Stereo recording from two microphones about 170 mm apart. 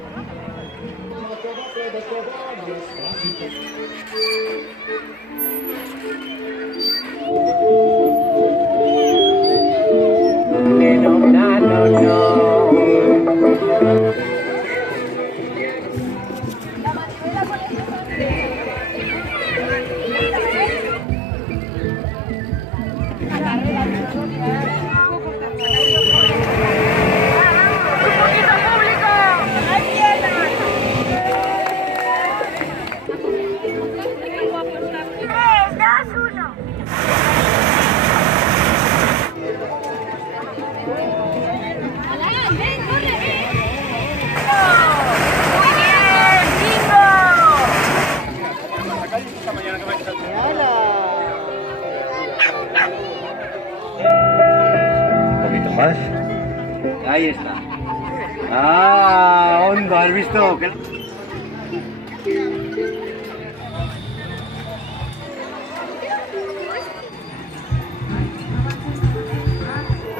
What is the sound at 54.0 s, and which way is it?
Music, 35° right (ahead or behind).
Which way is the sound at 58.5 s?
25° right (ahead or behind).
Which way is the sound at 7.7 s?
40° right (ahead or behind).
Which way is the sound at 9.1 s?
45° right (ahead or behind).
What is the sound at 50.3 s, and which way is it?
Music, 45° right (ahead or behind).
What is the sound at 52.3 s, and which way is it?
Bow-wow, 25° left (ahead or behind).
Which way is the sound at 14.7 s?
65° left (ahead or behind).